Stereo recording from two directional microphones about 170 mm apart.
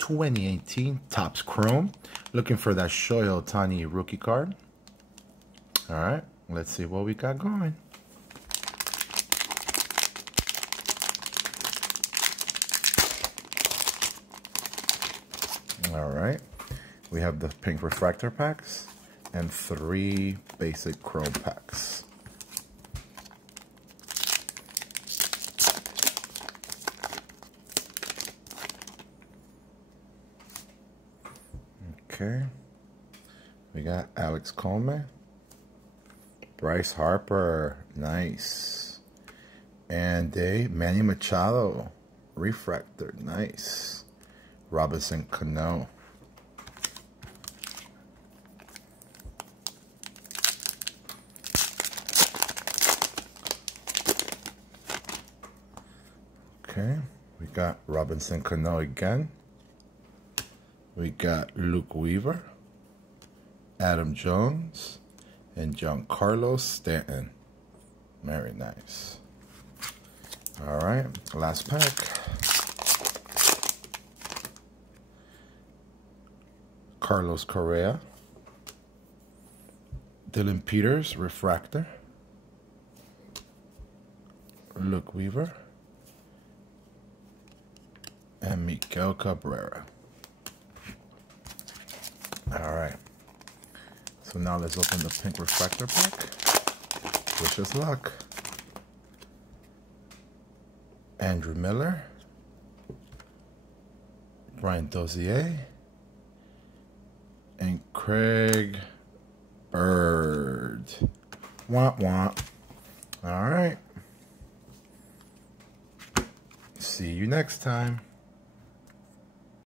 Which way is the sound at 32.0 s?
10° right (ahead or behind).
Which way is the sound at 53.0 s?
25° right (ahead or behind).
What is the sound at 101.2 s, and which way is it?
Burping, 30° right (ahead or behind).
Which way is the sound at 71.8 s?
15° right (ahead or behind).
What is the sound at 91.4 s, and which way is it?
Music, 25° right (ahead or behind).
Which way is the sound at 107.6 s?
35° right (ahead or behind).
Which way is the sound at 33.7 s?
25° right (ahead or behind).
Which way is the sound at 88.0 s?
30° right (ahead or behind).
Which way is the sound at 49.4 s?
15° right (ahead or behind).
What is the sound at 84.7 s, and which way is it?
Speech, 30° right (ahead or behind).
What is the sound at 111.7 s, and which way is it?
Speech, 15° right (ahead or behind).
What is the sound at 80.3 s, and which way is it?
Speech, 40° right (ahead or behind).